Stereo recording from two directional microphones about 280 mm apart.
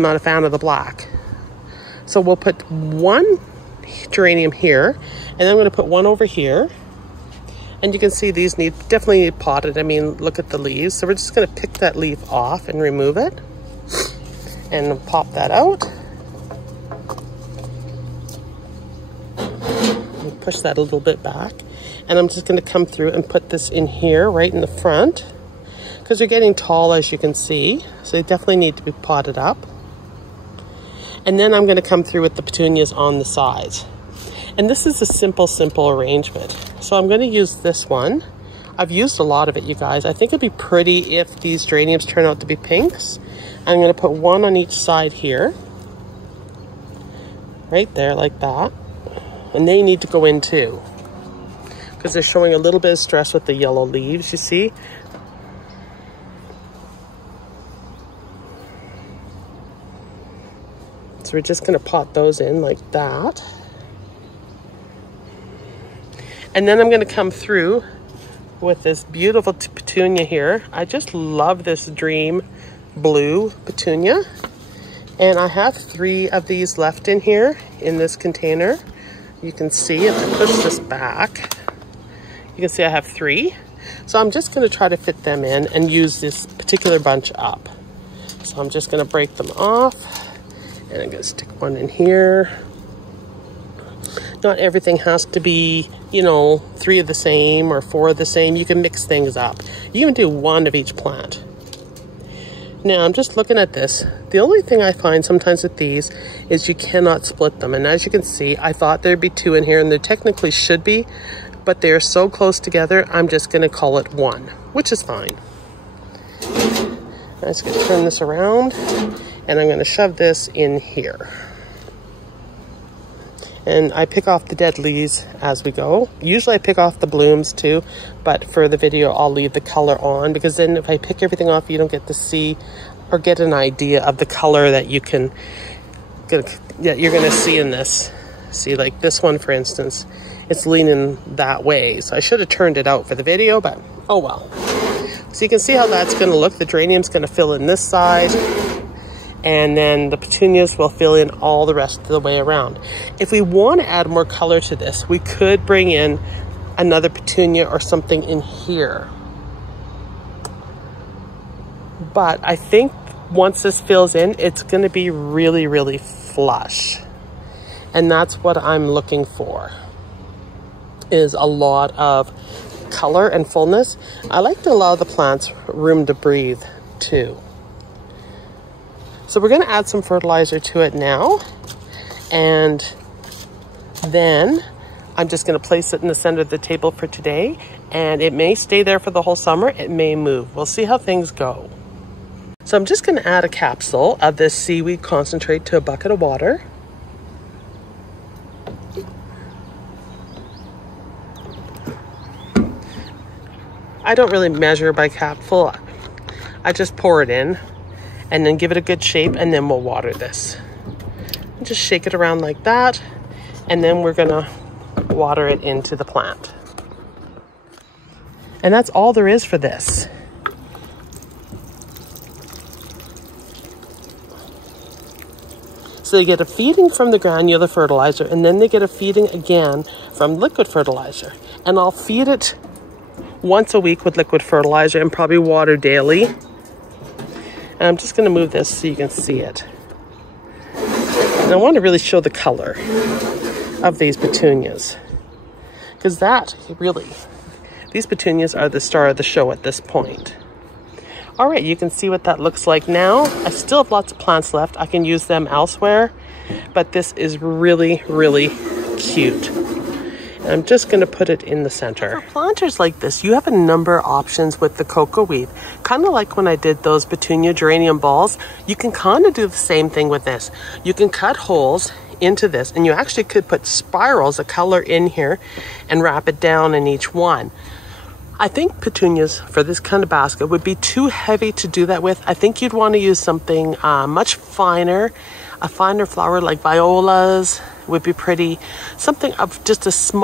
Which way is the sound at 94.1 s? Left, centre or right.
Right.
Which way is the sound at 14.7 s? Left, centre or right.
Centre.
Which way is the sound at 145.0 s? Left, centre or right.
Centre.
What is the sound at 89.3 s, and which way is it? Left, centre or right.
Speech, centre.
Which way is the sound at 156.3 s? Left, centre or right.
Centre.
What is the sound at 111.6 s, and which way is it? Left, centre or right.
Speech, centre.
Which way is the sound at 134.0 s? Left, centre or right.
Centre.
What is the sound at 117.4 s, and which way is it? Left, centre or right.
Speech, centre.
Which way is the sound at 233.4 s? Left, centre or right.
Centre.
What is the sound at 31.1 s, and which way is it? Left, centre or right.
Speech, centre.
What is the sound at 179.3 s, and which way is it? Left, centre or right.
Speech, centre.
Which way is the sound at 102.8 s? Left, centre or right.
Centre.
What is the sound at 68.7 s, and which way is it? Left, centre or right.
Speech, right.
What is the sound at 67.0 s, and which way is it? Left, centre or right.
Speech, centre.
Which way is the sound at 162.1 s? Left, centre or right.
Centre.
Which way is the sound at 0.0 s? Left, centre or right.
Centre.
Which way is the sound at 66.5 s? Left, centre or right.
Centre.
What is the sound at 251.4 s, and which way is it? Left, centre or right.
Speech, centre.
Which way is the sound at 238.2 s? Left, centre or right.
Centre.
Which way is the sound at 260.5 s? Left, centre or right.
Centre.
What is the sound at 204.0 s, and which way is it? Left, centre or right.
Speech, centre.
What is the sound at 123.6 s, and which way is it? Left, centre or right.
Speech, centre.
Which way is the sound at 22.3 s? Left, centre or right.
Centre.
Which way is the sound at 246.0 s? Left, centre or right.
Centre.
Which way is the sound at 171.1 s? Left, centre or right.
Centre.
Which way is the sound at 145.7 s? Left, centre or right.
Centre.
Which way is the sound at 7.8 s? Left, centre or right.
Centre.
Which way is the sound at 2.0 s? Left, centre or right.
Centre.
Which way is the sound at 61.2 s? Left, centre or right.
Centre.